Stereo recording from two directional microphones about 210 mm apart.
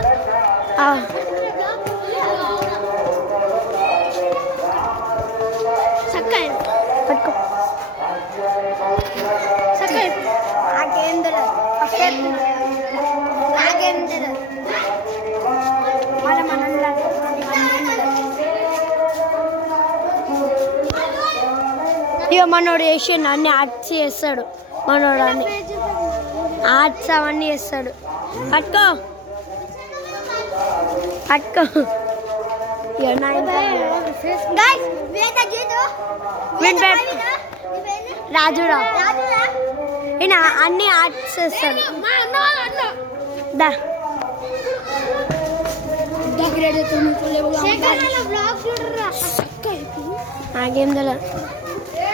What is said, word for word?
Ah. Sakal. Patko. Sakal. Nagendra. Paket. Nagendra. Mala manalla. ఇక మనోడు చేసిండు అన్ని ఆర్ట్స్ చేస్తాడు మనోడు అన్ని ఆర్ట్స్ అవన్నీ చేస్తాడు పట్టుకో పట్టుకో రాజురా ఈయన అన్ని ఆర్ట్స్ చేస్తాడు దా నాకేం తెలియదు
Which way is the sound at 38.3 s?
5° left (ahead or behind).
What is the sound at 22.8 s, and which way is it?
A woman's voice, 20° left (ahead or behind).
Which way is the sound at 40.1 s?
10° left (ahead or behind).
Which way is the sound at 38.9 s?
50° left (ahead or behind).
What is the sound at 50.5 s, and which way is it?
A child's voice, 10° right (ahead or behind).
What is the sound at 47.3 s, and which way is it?
A child's voice, 30° left (ahead or behind).